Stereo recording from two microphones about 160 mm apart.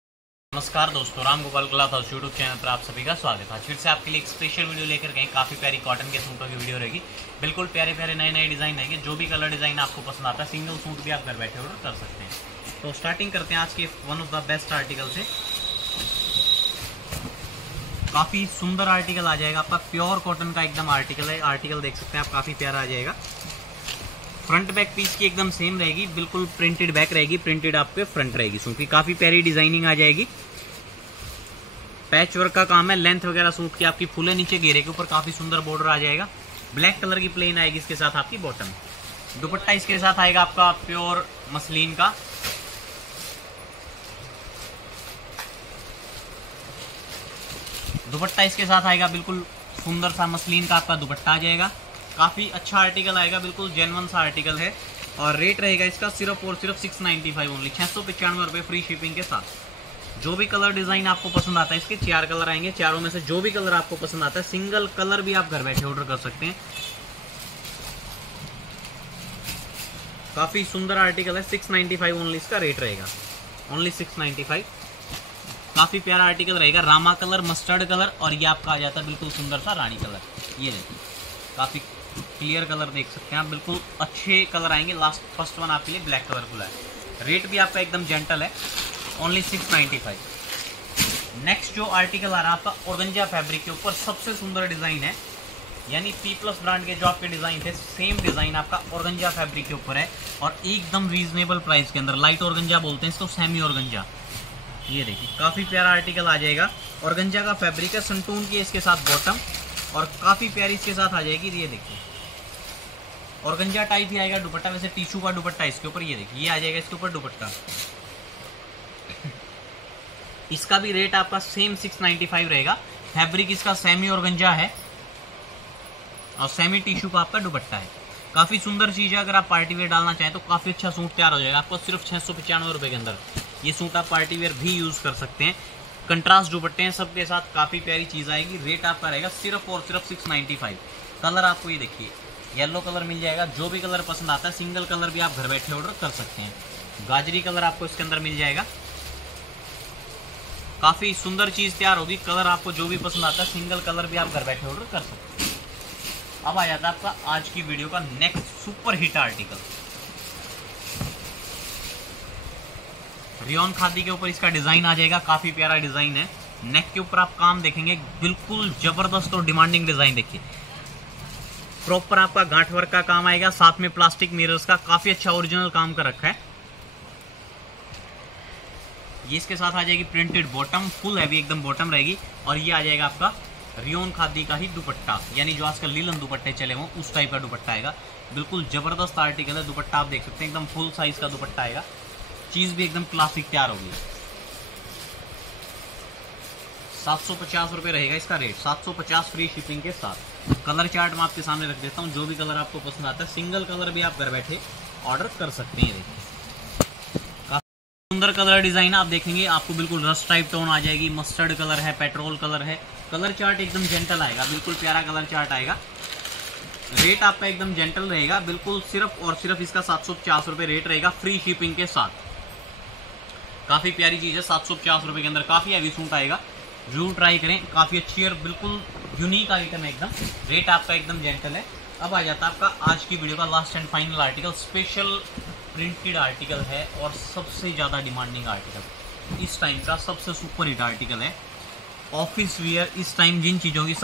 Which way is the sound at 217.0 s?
25° left (ahead or behind).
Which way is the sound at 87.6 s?
15° left (ahead or behind).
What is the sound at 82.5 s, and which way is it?
Speech, 25° left (ahead or behind).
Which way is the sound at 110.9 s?
20° left (ahead or behind).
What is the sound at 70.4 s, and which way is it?
Speech, 20° left (ahead or behind).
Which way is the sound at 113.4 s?
20° left (ahead or behind).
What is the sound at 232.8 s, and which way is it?
Speech, 25° left (ahead or behind).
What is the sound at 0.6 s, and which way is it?
A man's voice, 10° left (ahead or behind).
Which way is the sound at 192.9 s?
25° left (ahead or behind).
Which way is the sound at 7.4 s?
10° left (ahead or behind).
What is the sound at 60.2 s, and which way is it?
Speech, 15° left (ahead or behind).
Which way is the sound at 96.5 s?
10° left (ahead or behind).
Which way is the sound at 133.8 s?
30° left (ahead or behind).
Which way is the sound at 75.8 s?
45° left (ahead or behind).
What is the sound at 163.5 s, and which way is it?
A man's voice, 20° left (ahead or behind).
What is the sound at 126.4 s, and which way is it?
A man's voice, 20° left (ahead or behind).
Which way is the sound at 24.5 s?
10° left (ahead or behind).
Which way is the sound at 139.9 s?
15° left (ahead or behind).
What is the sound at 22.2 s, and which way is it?
Speech, 15° left (ahead or behind).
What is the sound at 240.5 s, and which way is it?
Speech, 25° left (ahead or behind).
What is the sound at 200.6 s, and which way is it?
Speech, 15° left (ahead or behind).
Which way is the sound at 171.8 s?
10° left (ahead or behind).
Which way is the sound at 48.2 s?
15° left (ahead or behind).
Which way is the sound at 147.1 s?
20° left (ahead or behind).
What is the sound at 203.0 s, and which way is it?
Speech, 35° left (ahead or behind).